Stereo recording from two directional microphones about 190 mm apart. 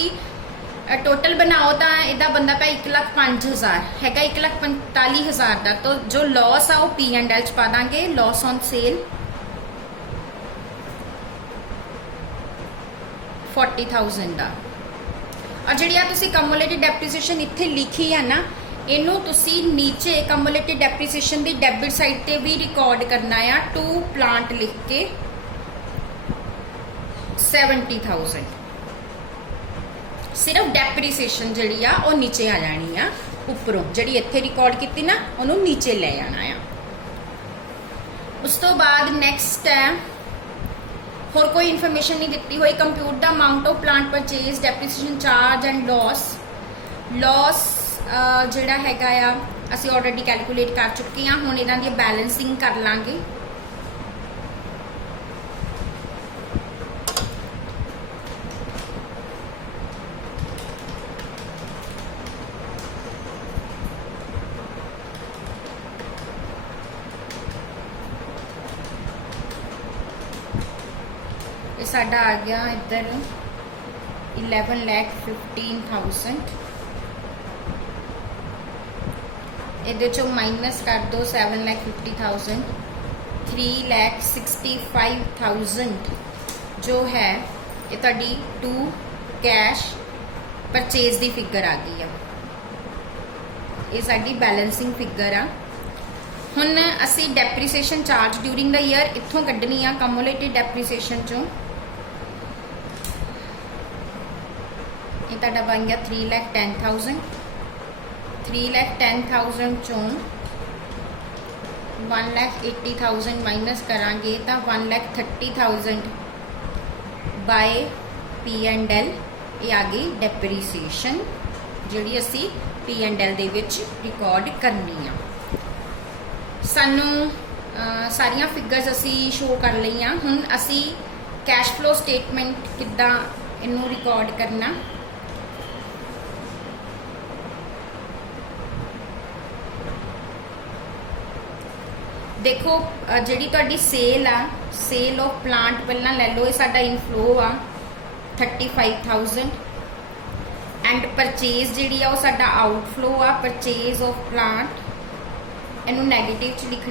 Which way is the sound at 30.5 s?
65° right (ahead or behind).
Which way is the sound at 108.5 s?
65° right (ahead or behind).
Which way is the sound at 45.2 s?
60° right (ahead or behind).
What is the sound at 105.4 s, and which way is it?
A woman's voice, 65° right (ahead or behind).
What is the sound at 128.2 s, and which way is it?
A woman's voice, 60° right (ahead or behind).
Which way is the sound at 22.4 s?
60° right (ahead or behind).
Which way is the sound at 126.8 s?
60° right (ahead or behind).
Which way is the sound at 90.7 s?
65° right (ahead or behind).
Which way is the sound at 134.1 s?
65° right (ahead or behind).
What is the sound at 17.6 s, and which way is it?
A woman's voice, 45° right (ahead or behind).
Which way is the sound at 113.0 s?
65° right (ahead or behind).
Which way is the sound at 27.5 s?
65° right (ahead or behind).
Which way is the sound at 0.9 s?
60° right (ahead or behind).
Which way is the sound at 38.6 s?
60° right (ahead or behind).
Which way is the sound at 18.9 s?
60° right (ahead or behind).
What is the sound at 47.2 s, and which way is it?
A woman's voice, 60° right (ahead or behind).